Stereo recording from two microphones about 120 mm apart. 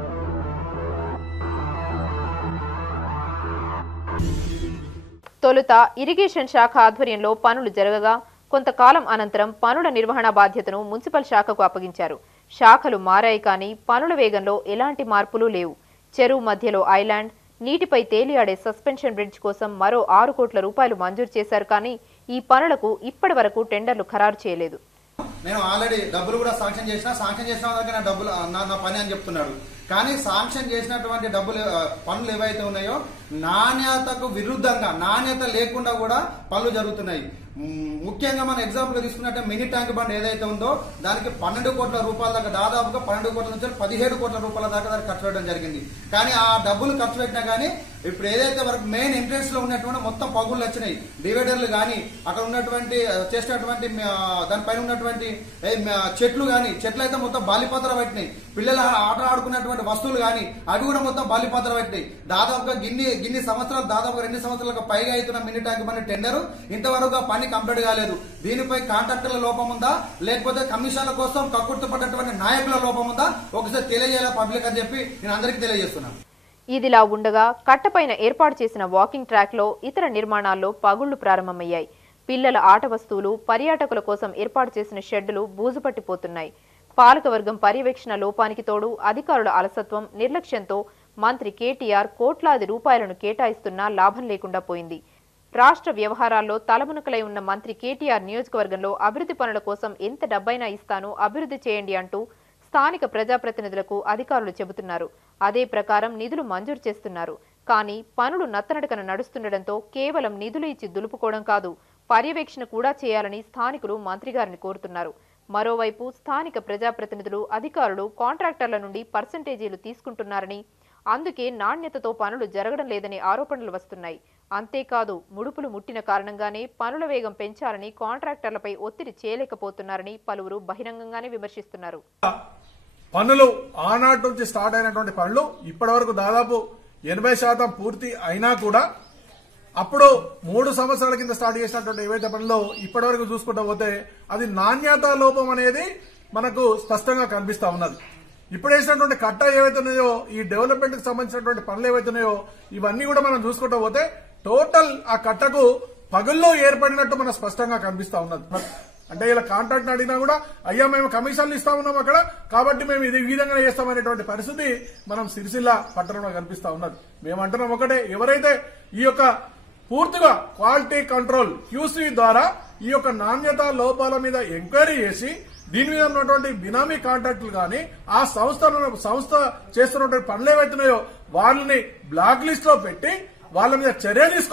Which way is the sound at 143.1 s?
15° left (ahead or behind).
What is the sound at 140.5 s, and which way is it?
A man's voice, 20° left (ahead or behind).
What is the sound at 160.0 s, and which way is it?
A man's voice, 45° left (ahead or behind).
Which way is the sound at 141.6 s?
40° left (ahead or behind).